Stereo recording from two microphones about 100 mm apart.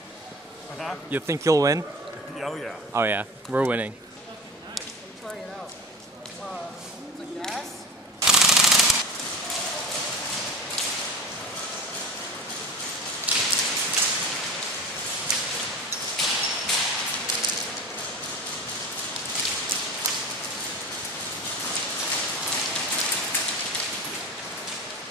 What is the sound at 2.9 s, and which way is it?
Speech, 20° right (ahead or behind).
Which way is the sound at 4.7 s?
Centre (ahead or behind).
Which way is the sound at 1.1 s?
30° right (ahead or behind).